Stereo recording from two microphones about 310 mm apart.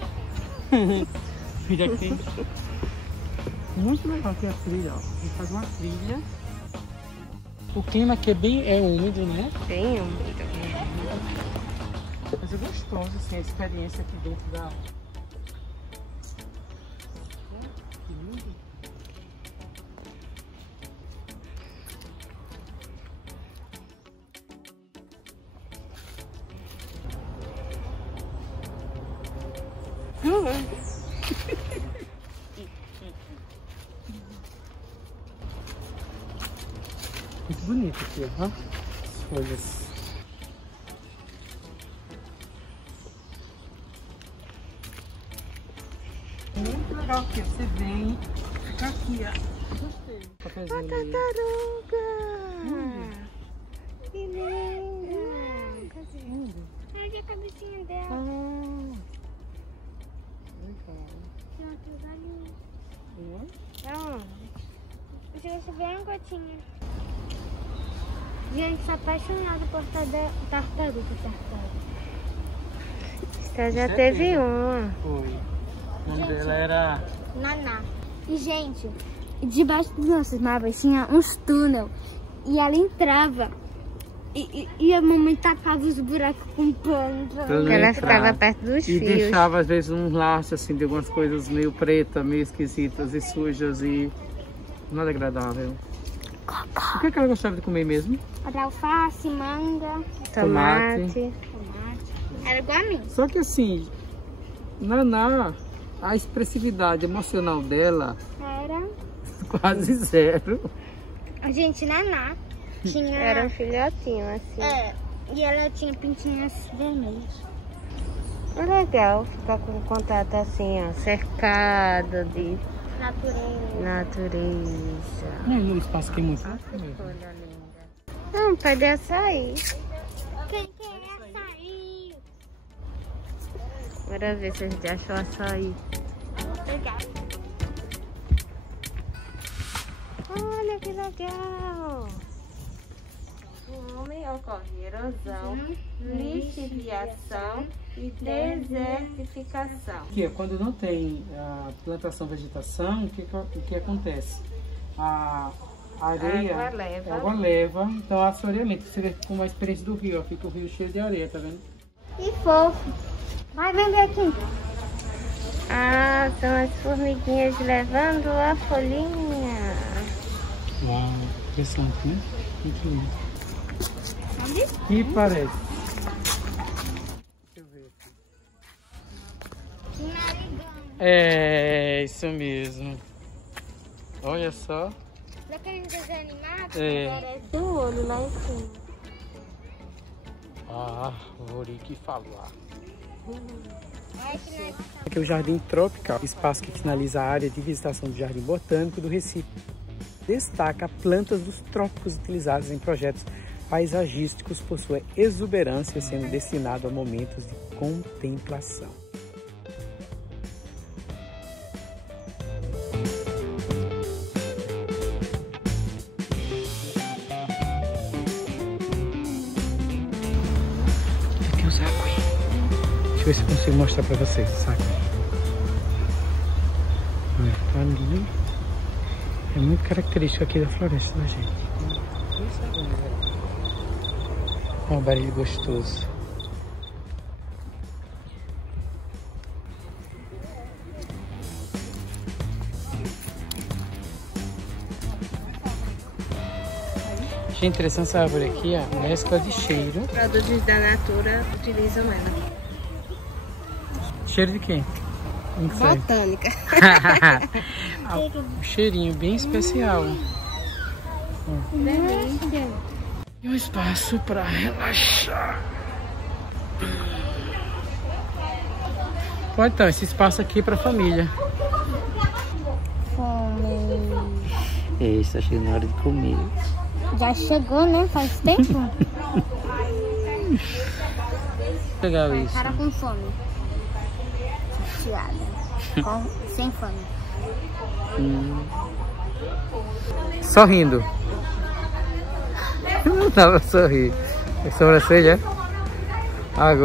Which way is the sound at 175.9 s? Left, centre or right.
Centre.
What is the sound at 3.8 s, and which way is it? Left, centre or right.
Speech, centre.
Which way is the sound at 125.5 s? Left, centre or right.
Right.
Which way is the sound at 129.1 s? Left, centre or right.
Centre.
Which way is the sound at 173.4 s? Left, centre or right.
Centre.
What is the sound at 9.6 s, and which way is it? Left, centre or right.
Music, centre.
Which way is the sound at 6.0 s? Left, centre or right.
Centre.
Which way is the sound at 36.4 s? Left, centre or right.
Centre.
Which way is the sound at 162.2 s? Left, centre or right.
Centre.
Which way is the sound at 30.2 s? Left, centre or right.
Centre.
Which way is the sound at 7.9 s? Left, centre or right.
Centre.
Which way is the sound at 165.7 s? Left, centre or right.
Centre.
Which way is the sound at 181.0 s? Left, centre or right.
Centre.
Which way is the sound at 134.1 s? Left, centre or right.
Centre.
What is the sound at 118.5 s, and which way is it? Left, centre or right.
A woman's voice, centre.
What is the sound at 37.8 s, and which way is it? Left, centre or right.
Speech, centre.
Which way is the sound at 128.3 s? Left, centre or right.
Centre.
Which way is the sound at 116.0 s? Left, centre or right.
Right.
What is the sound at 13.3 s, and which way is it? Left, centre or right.
Speech, centre.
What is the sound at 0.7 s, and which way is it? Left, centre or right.
Speech, centre.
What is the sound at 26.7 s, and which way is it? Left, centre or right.
Vehicle, centre.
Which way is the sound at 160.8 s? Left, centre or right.
Centre.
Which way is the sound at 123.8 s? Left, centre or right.
Centre.